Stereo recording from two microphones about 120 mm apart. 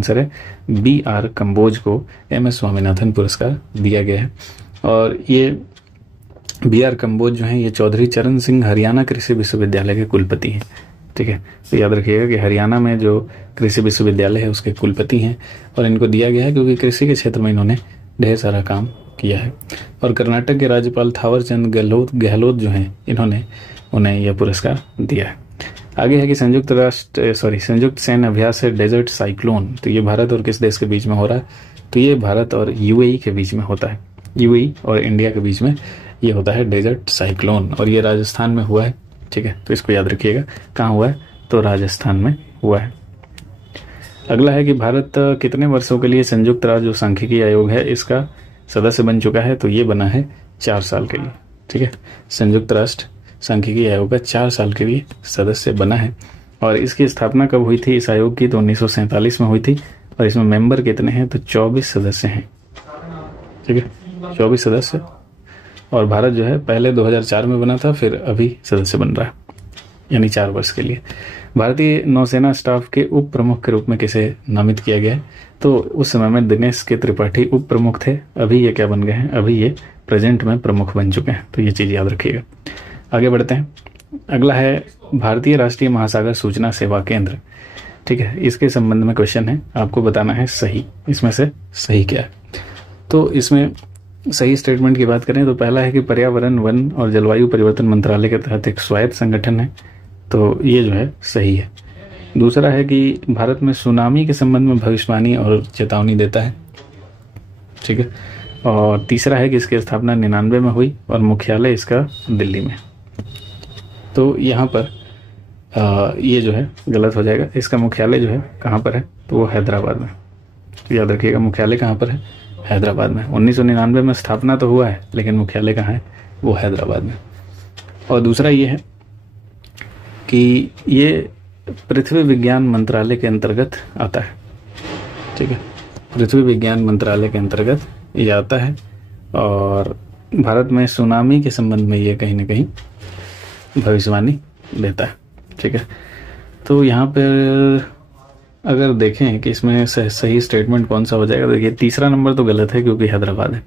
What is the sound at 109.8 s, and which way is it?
Speech, 20° right (ahead or behind).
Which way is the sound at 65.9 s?
20° right (ahead or behind).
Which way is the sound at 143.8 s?
30° right (ahead or behind).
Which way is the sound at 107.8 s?
45° right (ahead or behind).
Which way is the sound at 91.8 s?
30° right (ahead or behind).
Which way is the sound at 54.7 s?
35° right (ahead or behind).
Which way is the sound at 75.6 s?
20° right (ahead or behind).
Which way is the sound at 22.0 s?
30° right (ahead or behind).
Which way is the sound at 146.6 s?
20° right (ahead or behind).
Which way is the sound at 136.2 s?
35° right (ahead or behind).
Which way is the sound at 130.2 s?
30° right (ahead or behind).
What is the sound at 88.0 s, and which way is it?
Speech, 25° right (ahead or behind).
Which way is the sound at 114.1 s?
30° right (ahead or behind).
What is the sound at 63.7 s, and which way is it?
Speech, 30° right (ahead or behind).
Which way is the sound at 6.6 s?
25° right (ahead or behind).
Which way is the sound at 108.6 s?
15° right (ahead or behind).